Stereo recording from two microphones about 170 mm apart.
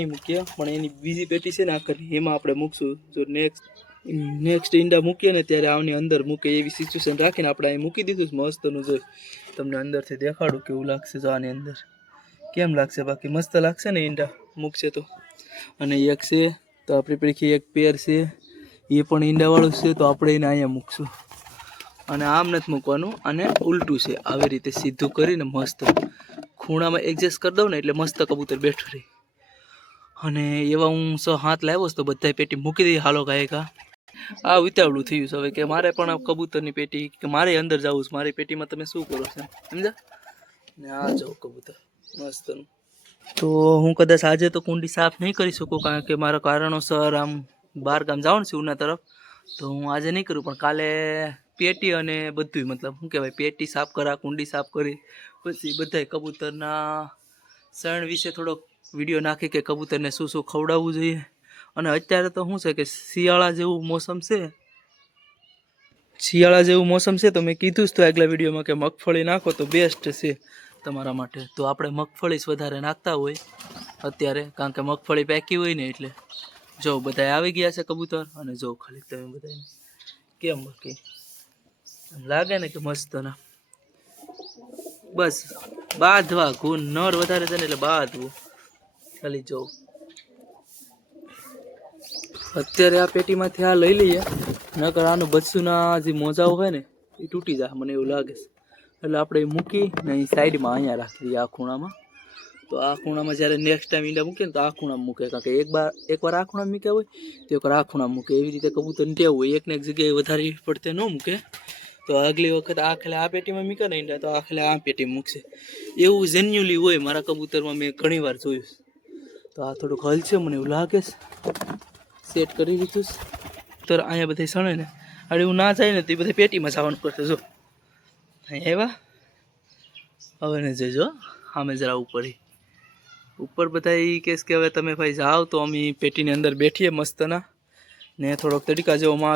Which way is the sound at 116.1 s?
45° left (ahead or behind).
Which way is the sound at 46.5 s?
10° left (ahead or behind).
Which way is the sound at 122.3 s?
25° left (ahead or behind).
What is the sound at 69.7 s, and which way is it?
Speech, centre (ahead or behind).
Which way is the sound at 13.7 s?
10° left (ahead or behind).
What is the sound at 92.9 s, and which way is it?
Speech, 15° left (ahead or behind).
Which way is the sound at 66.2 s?
Centre (ahead or behind).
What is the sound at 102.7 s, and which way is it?
Speech, 50° left (ahead or behind).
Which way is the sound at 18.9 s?
10° left (ahead or behind).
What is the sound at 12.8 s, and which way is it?
Speech, 50° right (ahead or behind).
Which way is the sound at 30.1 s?
5° left (ahead or behind).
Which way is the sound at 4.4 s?
45° left (ahead or behind).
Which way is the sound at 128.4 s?
5° left (ahead or behind).